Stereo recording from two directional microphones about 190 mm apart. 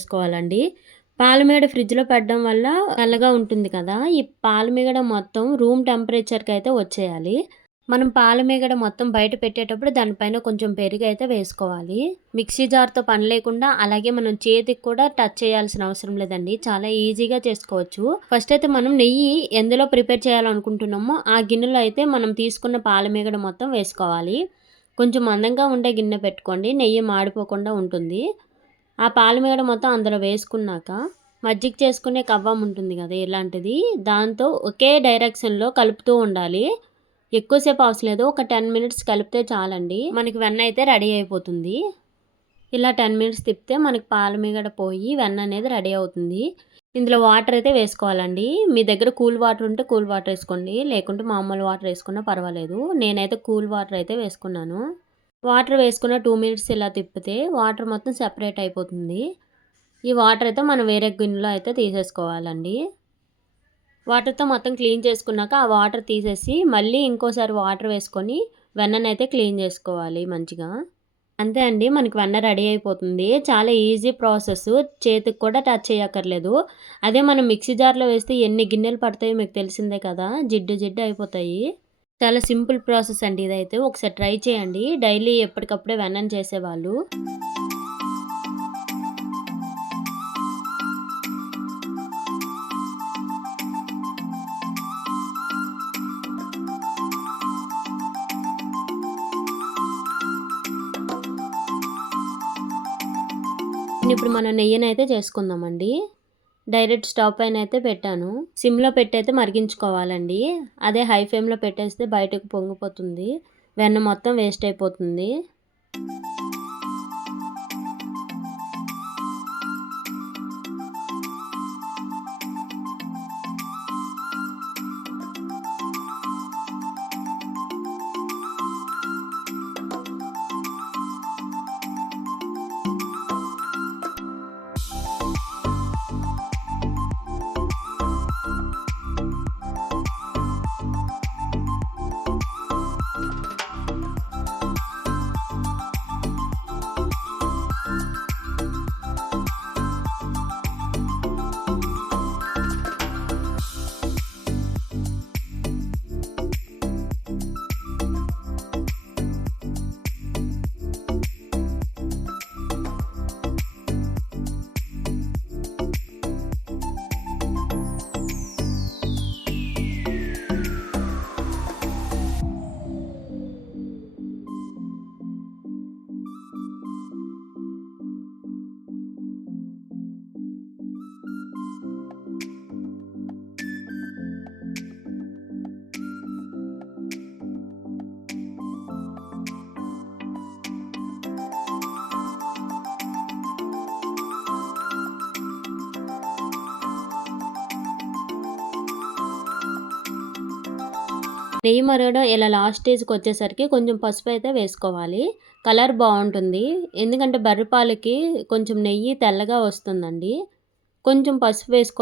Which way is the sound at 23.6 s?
35° right (ahead or behind).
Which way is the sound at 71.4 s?
40° right (ahead or behind).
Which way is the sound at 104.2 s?
35° right (ahead or behind).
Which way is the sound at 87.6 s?
Centre (ahead or behind).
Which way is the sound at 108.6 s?
35° right (ahead or behind).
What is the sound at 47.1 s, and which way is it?
Speech, 40° right (ahead or behind).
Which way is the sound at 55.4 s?
35° right (ahead or behind).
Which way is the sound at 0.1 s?
40° right (ahead or behind).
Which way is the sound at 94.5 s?
Centre (ahead or behind).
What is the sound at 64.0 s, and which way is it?
Speech, 30° right (ahead or behind).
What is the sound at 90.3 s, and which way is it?
Music, centre (ahead or behind).